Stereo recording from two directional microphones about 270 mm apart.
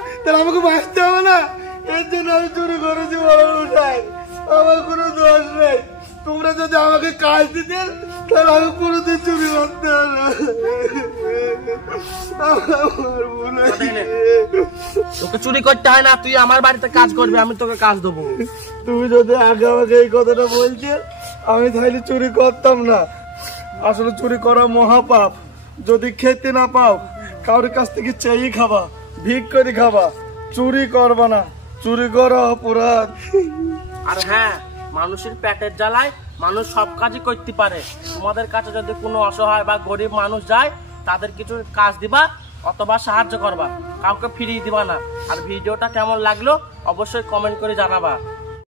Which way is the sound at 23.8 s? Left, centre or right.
Centre.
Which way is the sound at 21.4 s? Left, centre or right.
Centre.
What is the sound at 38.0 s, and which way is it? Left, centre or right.
Speech, centre.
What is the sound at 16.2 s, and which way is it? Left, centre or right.
A man's voice, centre.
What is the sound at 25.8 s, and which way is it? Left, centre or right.
A man's voice, centre.